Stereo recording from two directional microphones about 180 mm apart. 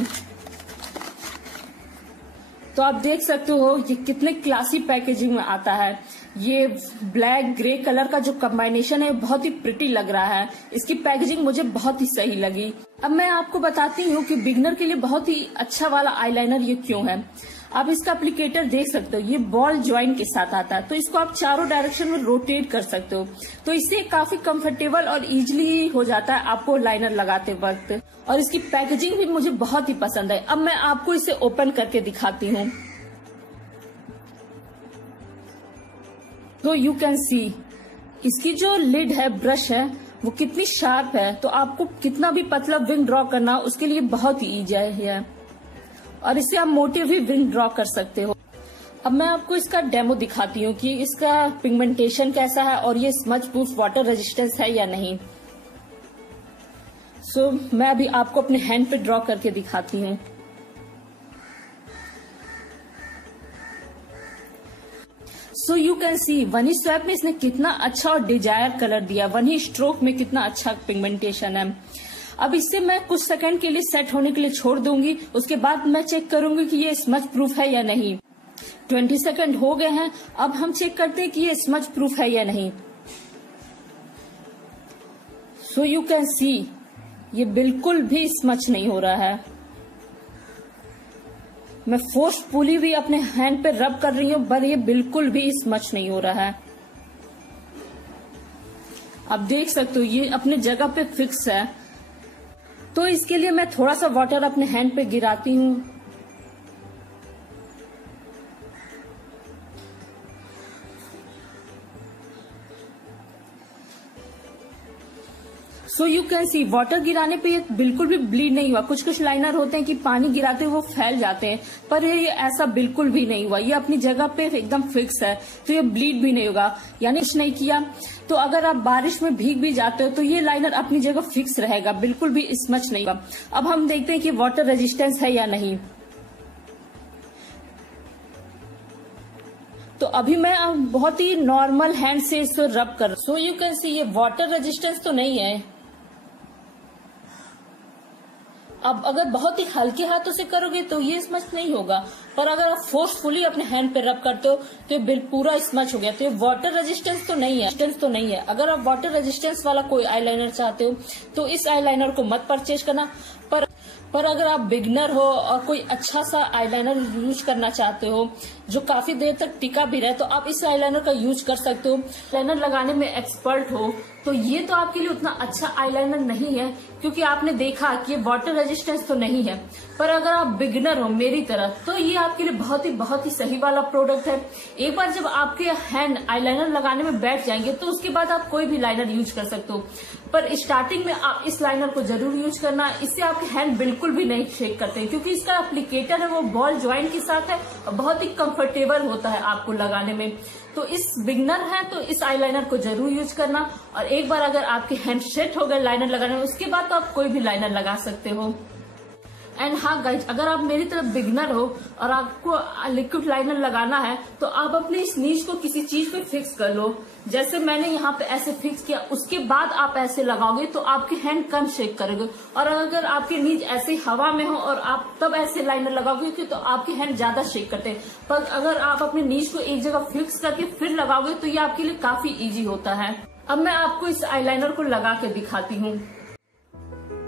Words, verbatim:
तो आप देख सकते हो ये कितने क्लासी पैकेजिंग में आता है। ये ब्लैक ग्रे कलर का जो कॉम्बिनेशन है बहुत ही प्रिटी लग रहा है। इसकी पैकेजिंग मुझे बहुत ही सही लगी। अब मैं आपको बताती हूँ कि बिगनर के लिए बहुत ही अच्छा वाला आईलाइनर ये क्यों है। आप इसका एप्लीकेटर देख सकते हो, ये बॉल ज्वाइंट के साथ आता है, तो इसको आप चारों डायरेक्शन में रोटेट कर सकते हो, तो इससे काफी कंफर्टेबल और इजीली हो जाता है आपको लाइनर लगाते वक्त। और इसकी पैकेजिंग भी मुझे बहुत ही पसंद है। अब मैं आपको इसे ओपन करके दिखाती हूँ। तो यू कैन सी इसकी जो लिड है, ब्रश है, वो कितनी शार्प है, तो आपको कितना भी पतला विंग ड्रॉ करना उसके लिए बहुत ही ईजी है। और इससे आप मोटे भी विंग ड्रॉ कर सकते हो। अब मैं आपको इसका डेमो दिखाती हूँ कि इसका पिगमेंटेशन कैसा है और ये स्मज प्रूफ वाटर रेजिस्टेंस है या नहीं। सो so, मैं अभी आपको अपने हैंड पे ड्रॉ करके दिखाती हूँ। So you can see one he swap में इसने कितना अच्छा और डिजायर कलर दिया, वन ही स्ट्रोक में कितना अच्छा पिगमेंटेशन है। अब इससे मैं कुछ सेकंड के लिए सेट होने के लिए छोड़ दूंगी, उसके बाद मैं चेक करूंगी कि ये स्मज प्रूफ है या नहीं। बीस सेकंड हो गए हैं, अब हम चेक करते हैं कि ये स्मज प्रूफ है या नहीं। सो यू कैन सी ये बिल्कुल भी स्मच नहीं हो रहा है। मैं फोर्सफुली भी अपने हैंड पे रब कर रही हूँ, पर ये बिल्कुल भी स्मच नहीं हो रहा है। आप देख सकते हो ये अपने जगह पे फिक्स है। तो इसके लिए मैं थोड़ा सा वाटर अपने हैंड पे गिराती हूँ। So you can see water गिराने पे ये बिल्कुल भी ब्लीड नहीं हुआ। कुछ कुछ लाइनर होते हैं कि पानी गिराते हुए वो फैल जाते हैं, पर ये ऐसा बिल्कुल भी नहीं हुआ। ये अपनी जगह पे एकदम फिक्स है, तो ये ब्लीड भी नहीं होगा, यानी कुछ नहीं किया। तो अगर आप बारिश में भीग भी जाते हो तो ये लाइनर अपनी जगह फिक्स रहेगा, बिल्कुल भी स्मच नहीं होगा। अब हम देखते हैं कि वाटर रेजिस्टेंस है या नहीं। तो अभी मैं बहुत ही नॉर्मल हैंड से इसको रब कर। सो यू कैन सी ये वाटर रेजिस्टेंस तो नहीं है। अब अगर बहुत ही हल्के हाथों से करोगे तो ये स्मच नहीं होगा, पर अगर आप फोर्सफुली अपने हैंड पे रब करते हो तो ये पूरा स्मच हो गया। तो ये वाटर रेजिस्टेंस तो नहीं है, रेजिस्टेंस तो नहीं है। अगर आप वाटर रेजिस्टेंस वाला कोई आईलाइनर चाहते हो तो इस आईलाइनर को मत परचेज करना। पर पर अगर आप बिगनर हो और कोई अच्छा सा आईलाइनर यूज करना चाहते हो जो काफी देर तक टिका भी रहे, तो आप इस आईलाइनर का यूज कर सकते हो। आईलाइनर लगाने में एक्सपर्ट हो तो ये तो आपके लिए उतना अच्छा आईलाइनर नहीं है, क्योंकि आपने देखा कि ये वाटर रेजिस्टेंस तो नहीं है। पर अगर आप बिगनर हो मेरी तरह, तो ये आपके लिए बहुत ही बहुत ही सही वाला प्रोडक्ट है। एक बार जब आपके हैंड आईलाइनर लगाने में बैठ जाएंगे तो उसके बाद आप कोई भी लाइनर यूज कर सकते हो, पर स्टार्टिंग में आप इस लाइनर को जरूर यूज करना। इससे आपके हैंड बिल्कुल भी नहीं शेक करते, क्योंकि इसका एप्लीकेटर है वो बॉल ज्वाइंट के साथ है और बहुत ही कंफर्टेबल होता है आपको लगाने में। तो इस बिगनर है तो इस आईलाइनर को जरूर यूज करना। और एक बार अगर आपके हैंड सेट हो गए लाइनर लगाने में, उसके बाद तो आप कोई भी लाइनर लगा सकते हो। एंड हाँ गाइज, अगर आप मेरी तरफ बिगनर हो और आपको लिक्विड लाइनर लगाना है तो आप अपने इस नीच को किसी चीज पे फिक्स कर लो। जैसे मैंने यहाँ पे ऐसे फिक्स किया, उसके बाद आप ऐसे लगाओगे तो आपके हैंड कम शेक करेंगे। और अगर आपके नीच ऐसे हवा में हो और आप तब ऐसे लाइनर लगाओगे तो आपके हैंड ज्यादा शेक करते हैं। पर अगर आप अपने नीच को एक जगह फिक्स करके फिर लगाओगे तो ये आपके लिए काफी ईजी होता है। अब मैं आपको इस आईलाइनर को लगा के दिखाती हूँ।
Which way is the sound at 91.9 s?
15° right (ahead or behind).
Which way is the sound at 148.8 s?
30° right (ahead or behind).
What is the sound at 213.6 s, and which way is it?
A woman's voice, 10° right (ahead or behind).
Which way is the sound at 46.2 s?
15° right (ahead or behind).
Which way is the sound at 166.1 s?
30° right (ahead or behind).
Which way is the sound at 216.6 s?
10° right (ahead or behind).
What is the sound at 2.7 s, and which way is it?
A woman's voice, 20° right (ahead or behind).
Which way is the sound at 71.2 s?
20° right (ahead or behind).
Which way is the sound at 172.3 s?
10° right (ahead or behind).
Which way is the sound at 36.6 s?
15° right (ahead or behind).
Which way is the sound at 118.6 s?
15° right (ahead or behind).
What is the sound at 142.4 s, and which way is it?
A woman's voice, 20° right (ahead or behind).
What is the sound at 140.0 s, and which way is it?
A woman's voice, 20° right (ahead or behind).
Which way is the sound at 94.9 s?
15° right (ahead or behind).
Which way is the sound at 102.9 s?
10° right (ahead or behind).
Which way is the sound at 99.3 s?
20° right (ahead or behind).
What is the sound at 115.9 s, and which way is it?
A woman's voice, 15° right (ahead or behind).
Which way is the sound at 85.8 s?
20° right (ahead or behind).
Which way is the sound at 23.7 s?
15° right (ahead or behind).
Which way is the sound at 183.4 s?
15° right (ahead or behind).